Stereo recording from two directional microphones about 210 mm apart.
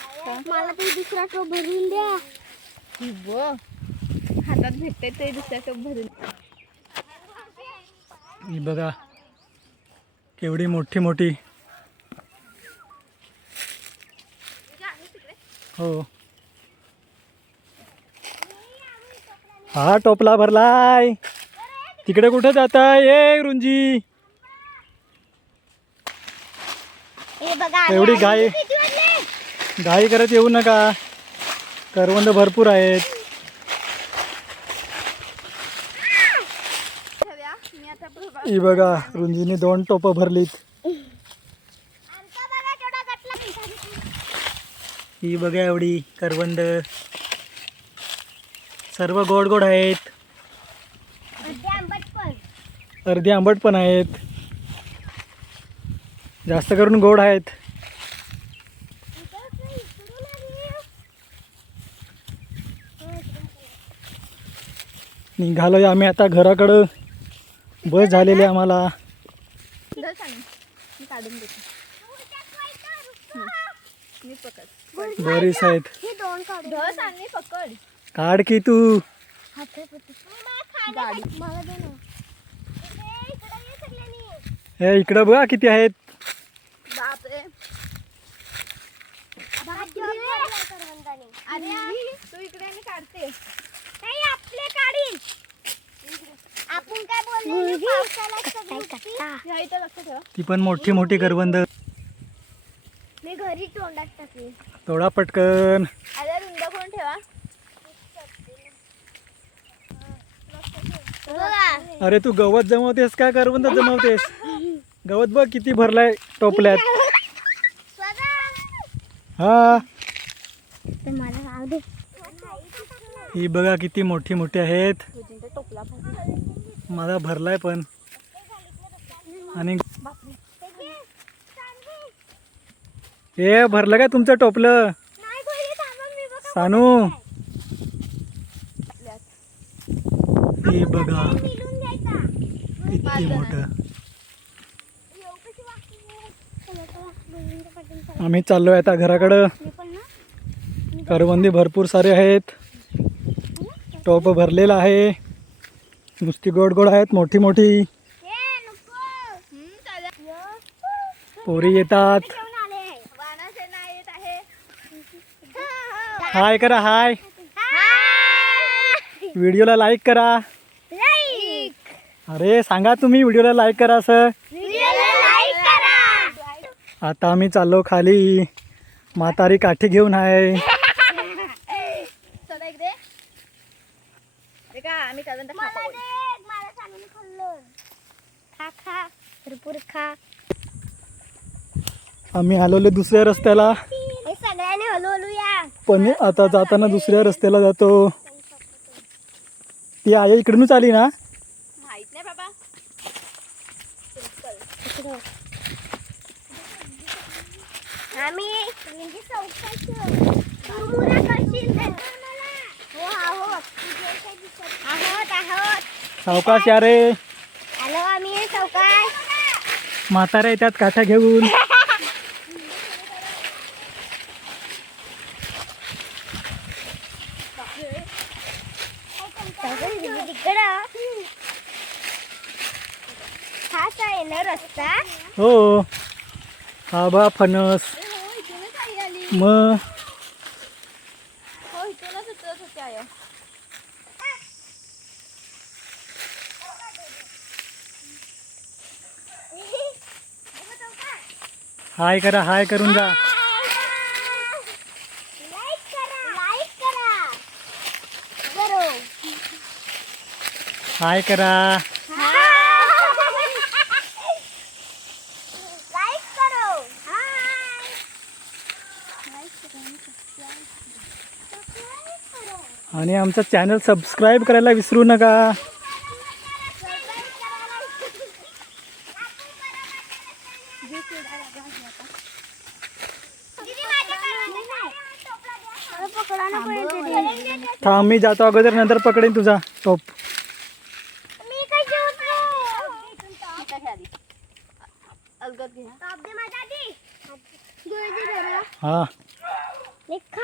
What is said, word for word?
मला तरी दुसरा टोप भरून द्या. व हातात भेटते तरी दुसरा टोप भरून. ही बघा केवढी मोठी मोठी. हो हा टोपला भरलाय. तिकडे कुठे जाताय ए रुंजी? एवढी घाई घाई करत येऊ नका. करवंद भरपूर आहेत. ही बघा रुंजीने दोन टोपं भरलीत. ही बघा एवढी करवंद सर्व गोड गोड आहेत. अर्धी आंबट पण आहेत. जास्त करून गोड आहेत. निघालोय आम्ही आता घराकडं. बस झालेली आम्हाला. बरीच आहेत. काढ की तू. हे इकडं बघा किती आहेत. ती पण मोठी मोठी करवंद. मी घरी तोंडात टाकली. थोडा पटकन. अरे रुंदा कोण ठेवा. अरे तू गवत जमवतेस का करवंद जमवतेस? गवत बघ किती भरलाय टोपल्यात. हा ही बघा किती मोठी मोठी आहेत. माझा भरलाय पण. आणि हे भरलं काय तुमचं टोपलं? सानू हे बघा किती मोठं. आम्ही चाललोय आता घराकडं. करवंदी भरपूर सारे आहेत. टोप भरलेला आहे. नुसती गोड गोड आहेत मोठी मोठी. पोरी येतात. हाय करा, हाय व्हिडिओला लाईक करा. अरे सांगा तुम्ही व्हिडिओला लाईक करा सर. आता आम्ही चाललो खाली. म्हातारी काठी घेऊन आहे. आम्ही हलवले दुसऱ्या रस्त्याला, पण आता जाताना दुसऱ्या रस्त्याला जातो. ती आई इकडूनच आली ना? माहित नाही बाबा. आम्ही सावकाश या रे. हॅलो आम्ही सावकाश. म्हातारे येतात काठ्या घेऊन. हाच आहे ना रस्ता? हो. हा बा फणस. मग हाय करा, हाय करून जा. लाईक करा, लाईक करा. करो. हाय करा. लाईक करो. हाय. आणि आमचा चॅनल सबस्क्राईब करायला विसरू नका. थांब मी जातो अगोदर, नंतर पकडेन तुझा टोप. हा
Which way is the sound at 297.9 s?
35° right (ahead or behind).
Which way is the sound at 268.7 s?
50° right (ahead or behind).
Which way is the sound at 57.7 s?
50° right (ahead or behind).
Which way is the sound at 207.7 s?
35° right (ahead or behind).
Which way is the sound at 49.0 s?
Centre (ahead or behind).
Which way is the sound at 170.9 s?
Centre (ahead or behind).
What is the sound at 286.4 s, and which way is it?
Speech, 10° right (ahead or behind).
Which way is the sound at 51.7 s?
45° left (ahead or behind).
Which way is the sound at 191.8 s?
35° right (ahead or behind).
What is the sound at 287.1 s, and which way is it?
Speech, 20° left (ahead or behind).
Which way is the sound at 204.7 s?
15° right (ahead or behind).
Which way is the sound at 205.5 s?
50° right (ahead or behind).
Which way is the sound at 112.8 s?
5° left (ahead or behind).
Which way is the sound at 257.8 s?
35° right (ahead or behind).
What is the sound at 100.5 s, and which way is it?
Speech, 5° left (ahead or behind).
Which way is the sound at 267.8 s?
50° right (ahead or behind).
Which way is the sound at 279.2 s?
5° left (ahead or behind).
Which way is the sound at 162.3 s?
5° left (ahead or behind).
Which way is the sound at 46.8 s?
40° left (ahead or behind).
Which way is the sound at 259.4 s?
45° right (ahead or behind).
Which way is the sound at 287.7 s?
10° left (ahead or behind).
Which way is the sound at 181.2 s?
10° left (ahead or behind).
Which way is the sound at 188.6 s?
Centre (ahead or behind).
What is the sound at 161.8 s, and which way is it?
Speech, 10° left (ahead or behind).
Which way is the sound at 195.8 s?
20° left (ahead or behind).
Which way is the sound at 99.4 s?
40° left (ahead or behind).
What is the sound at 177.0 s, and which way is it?
Speech, 10° left (ahead or behind).